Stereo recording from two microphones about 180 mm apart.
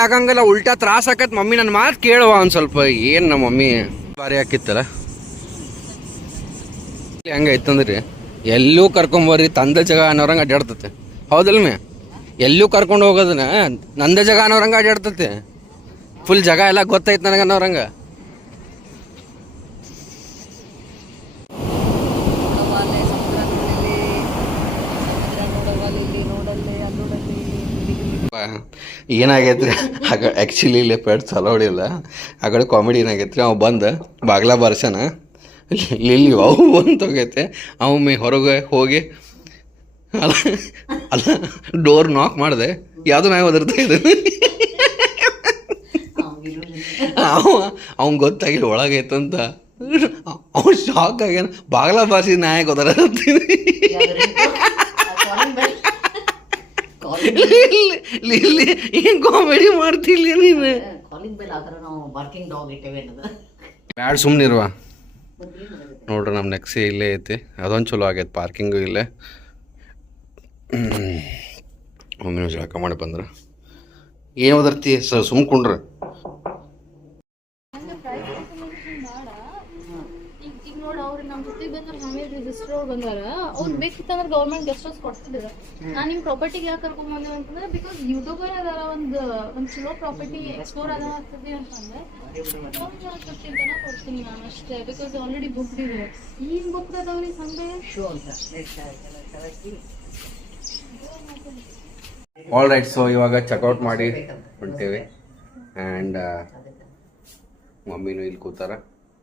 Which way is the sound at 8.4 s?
30° right (ahead or behind).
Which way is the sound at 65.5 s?
5° right (ahead or behind).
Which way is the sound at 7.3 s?
5° right (ahead or behind).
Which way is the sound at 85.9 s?
85° right.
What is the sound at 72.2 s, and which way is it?
Speech, 5° right (ahead or behind).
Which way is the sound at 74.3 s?
Centre (ahead or behind).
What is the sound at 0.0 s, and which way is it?
Speech, 15° right (ahead or behind).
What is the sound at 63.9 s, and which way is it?
Speech, 10° left (ahead or behind).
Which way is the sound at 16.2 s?
10° right (ahead or behind).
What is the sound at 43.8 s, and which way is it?
Speech, centre (ahead or behind).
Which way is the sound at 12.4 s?
30° right (ahead or behind).